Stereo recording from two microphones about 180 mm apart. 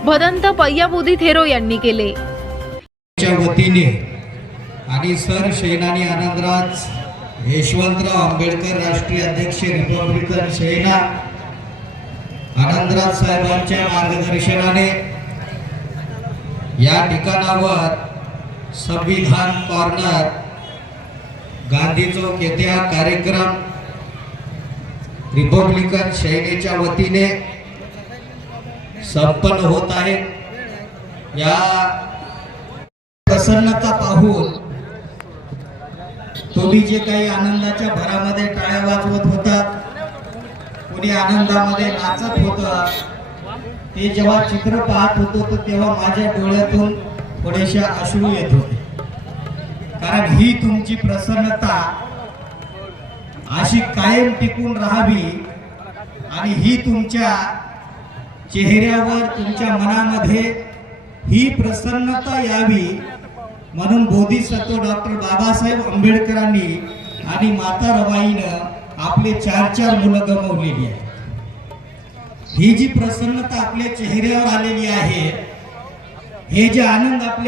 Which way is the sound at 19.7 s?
5° right (ahead or behind).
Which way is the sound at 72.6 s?
55° right (ahead or behind).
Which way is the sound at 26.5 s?
5° left (ahead or behind).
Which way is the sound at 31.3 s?
Centre (ahead or behind).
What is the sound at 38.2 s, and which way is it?
A man's voice, 55° right (ahead or behind).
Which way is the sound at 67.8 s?
30° right (ahead or behind).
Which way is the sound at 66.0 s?
30° right (ahead or behind).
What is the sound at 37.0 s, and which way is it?
A man's voice, 25° right (ahead or behind).